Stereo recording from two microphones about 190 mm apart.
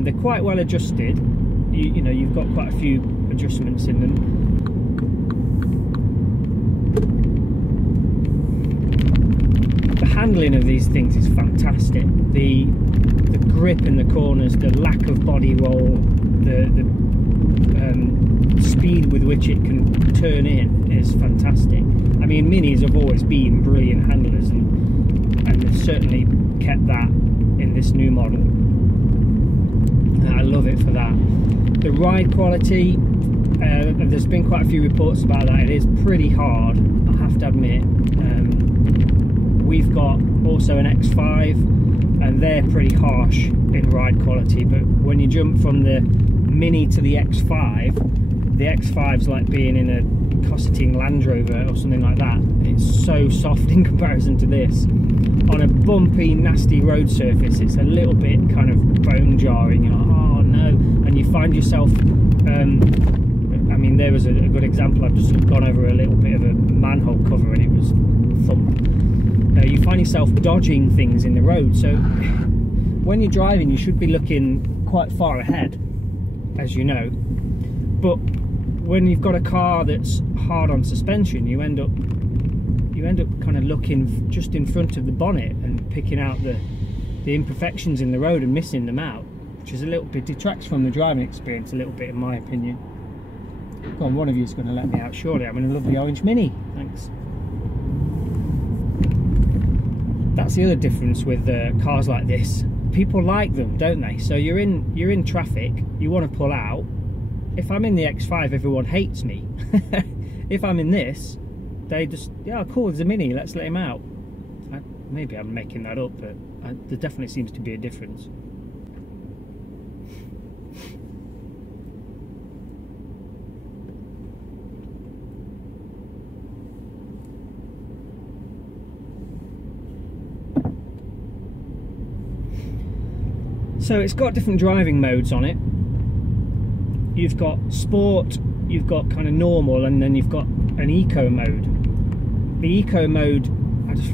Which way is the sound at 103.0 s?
5° left (ahead or behind).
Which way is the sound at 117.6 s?
5° left (ahead or behind).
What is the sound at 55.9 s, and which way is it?
Speech, 5° left (ahead or behind).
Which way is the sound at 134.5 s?
5° left (ahead or behind).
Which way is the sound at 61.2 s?
5° left (ahead or behind).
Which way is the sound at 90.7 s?
35° left (ahead or behind).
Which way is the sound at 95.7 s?
20° left (ahead or behind).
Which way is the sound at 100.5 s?
10° left (ahead or behind).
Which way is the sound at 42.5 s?
10° left (ahead or behind).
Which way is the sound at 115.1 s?
5° left (ahead or behind).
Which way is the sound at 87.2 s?
5° left (ahead or behind).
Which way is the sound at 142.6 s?
5° left (ahead or behind).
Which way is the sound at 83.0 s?
10° left (ahead or behind).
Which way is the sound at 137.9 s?
5° left (ahead or behind).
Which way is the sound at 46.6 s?
10° left (ahead or behind).